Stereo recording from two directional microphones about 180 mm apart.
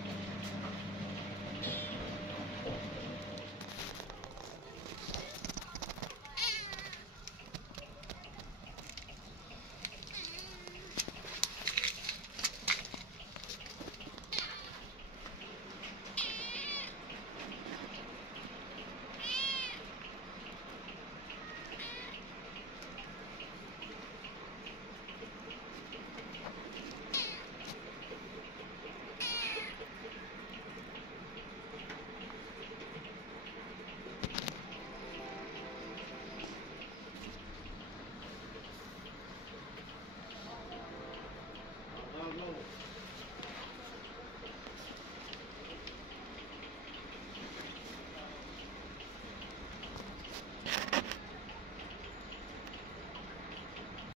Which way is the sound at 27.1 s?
15° left (ahead or behind).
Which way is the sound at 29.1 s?
15° left (ahead or behind).